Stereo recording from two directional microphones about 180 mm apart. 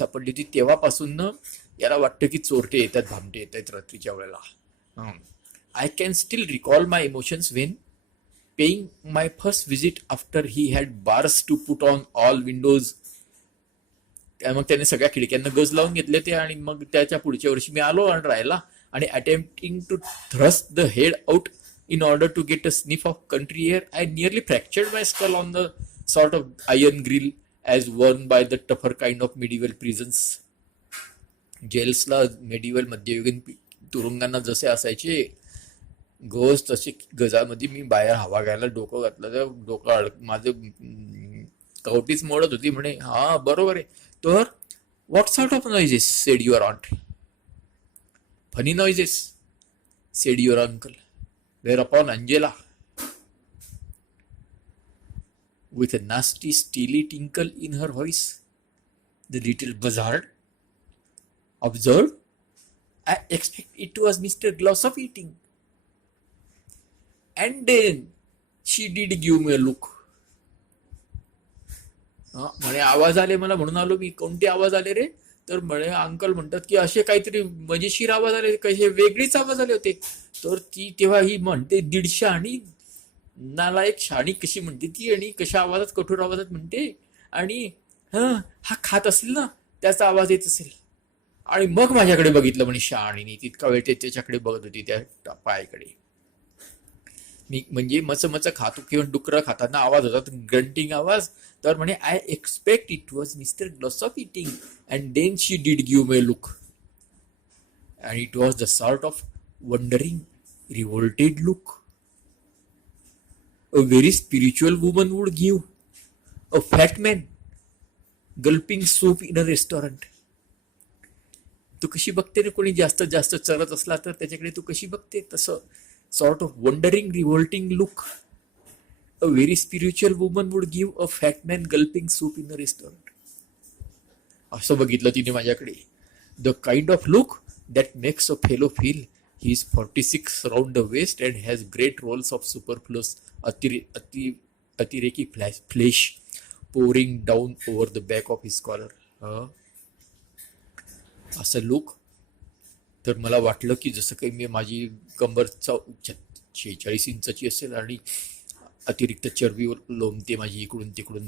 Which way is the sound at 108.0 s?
50° right (ahead or behind).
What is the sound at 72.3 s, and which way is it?
A man's voice, 50° right (ahead or behind).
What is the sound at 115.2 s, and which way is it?
Speech, 50° right (ahead or behind).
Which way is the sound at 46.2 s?
50° right (ahead or behind).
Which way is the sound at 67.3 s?
50° right (ahead or behind).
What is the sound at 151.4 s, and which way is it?
Speech, 50° right (ahead or behind).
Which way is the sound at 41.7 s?
45° right (ahead or behind).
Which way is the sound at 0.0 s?
50° right (ahead or behind).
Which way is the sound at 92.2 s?
50° right (ahead or behind).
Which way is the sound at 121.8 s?
50° right (ahead or behind).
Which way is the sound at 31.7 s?
45° right (ahead or behind).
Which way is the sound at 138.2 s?
50° right (ahead or behind).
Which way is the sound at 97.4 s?
45° right (ahead or behind).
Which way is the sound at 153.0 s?
50° right (ahead or behind).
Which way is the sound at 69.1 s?
50° right (ahead or behind).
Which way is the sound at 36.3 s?
50° right (ahead or behind).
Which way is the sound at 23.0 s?
45° right (ahead or behind).